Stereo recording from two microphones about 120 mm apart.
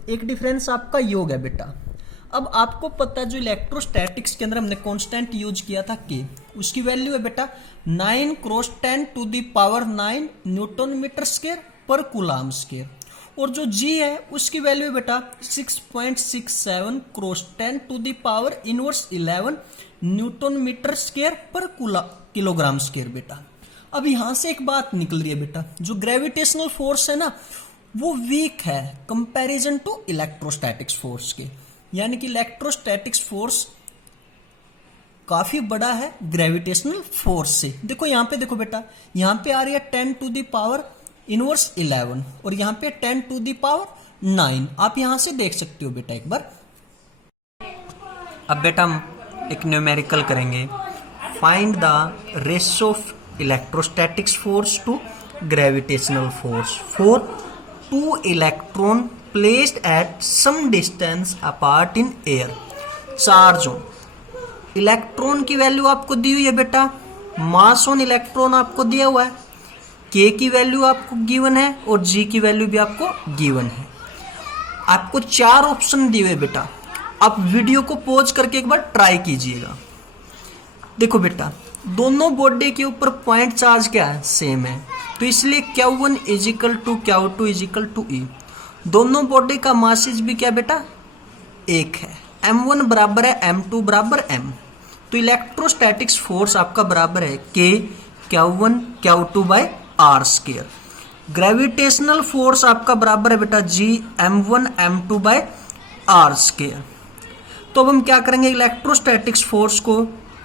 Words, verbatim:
एक डिफरेंस आपका योग है बेटा। अब आपको पता है जो इलेक्ट्रोस्टैटिक्स के अंदर हमने कांस्टेंट यूज किया था के, उसकी वैल्यू है बेटा nine cross ten to the power nine Newton metre square पर कूलाम स्क्वायर, और जो जी है उसकी वैल्यू है बेटा six point six seven cross ten to the power inverse eleven Newton metre square पर किलोग्राम स्क्वायर बेटा। अब यहां से एक बात निकल रही है बेटा, जो ग्रेविटेशनल फोर्स है ना वो वीक है कंपैरिजन टू इलेक्ट्रोस्टैटिक्स फोर्स के, यानी कि इलेक्ट्रोस्टैटिक्स फोर्स काफी बड़ा है ग्रेविटेशनल फोर्स से। देखो यहां पे देखो बेटा, यहां पे आ रही है ten to the power inverse eleven और यहां पे ten to the power nine. आप यहां से देख सकते हो बेटा एक बार। अब बेटा हम एक न्यूमेरिकल करेंगे, find the ratio of electrostatics force to gravitational force for two electron placed at some distance apart in air charge on। Electron की वैल्यू आपको दी हुई है बेटा, मास ऑन इलेक्ट्रॉन आपको दिया हुआ है, के की वैल्यू आपको गिवन है और जी की वैल्यू भी आपको गिवन है। आपको चार ऑप्शन दिए हुए बेटा, आप वीडियो को पॉज करके एक बार ट्राई कीजिएगा। देखो बेटा दोनों बॉडी के ऊपर पॉइंट चार्ज क्या है, सेम है, तो इसलिए Q one is equal to Q to is equal to ई। दोनों बॉडी का मासेज भी क्या बेटा एक है, एम वन बराबर है एम टू बराबर m, तो इलेक्ट्रोस्टैटिक्स फोर्स आपका बराबर है k Q one Q two by are square. Gravitational force आपका बराबर है बेटा g M one M two by are square. तो अब हम क्या करेंगे, इलेक्ट्रोस्टैटिक्स फोर्स को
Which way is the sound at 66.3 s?
55° right (ahead or behind).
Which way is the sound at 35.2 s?
70° left (ahead or behind).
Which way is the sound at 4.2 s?
60° left (ahead or behind).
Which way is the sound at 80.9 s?
60° right (ahead or behind).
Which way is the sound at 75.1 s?
65° right (ahead or behind).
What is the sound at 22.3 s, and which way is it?
Speech, 65° left (ahead or behind).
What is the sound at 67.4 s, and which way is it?
A man's voice, 50° right (ahead or behind).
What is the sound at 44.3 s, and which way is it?
A woman's voice, 55° left (ahead or behind).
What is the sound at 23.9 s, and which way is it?
A woman's voice, 80° left.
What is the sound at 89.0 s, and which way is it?
A man's voice, 55° right (ahead or behind).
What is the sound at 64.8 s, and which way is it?
Speech, 55° right (ahead or behind).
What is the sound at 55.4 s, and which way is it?
Speech, 90° right.